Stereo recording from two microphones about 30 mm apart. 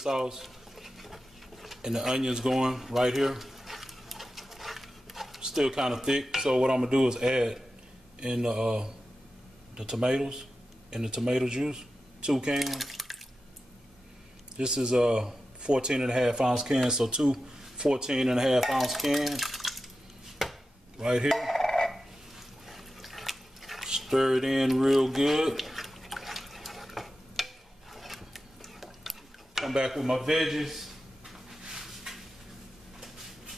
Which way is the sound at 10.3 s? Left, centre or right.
Centre.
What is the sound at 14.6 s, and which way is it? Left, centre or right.
Speech, right.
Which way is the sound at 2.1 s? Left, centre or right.
Right.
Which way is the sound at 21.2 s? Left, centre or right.
Centre.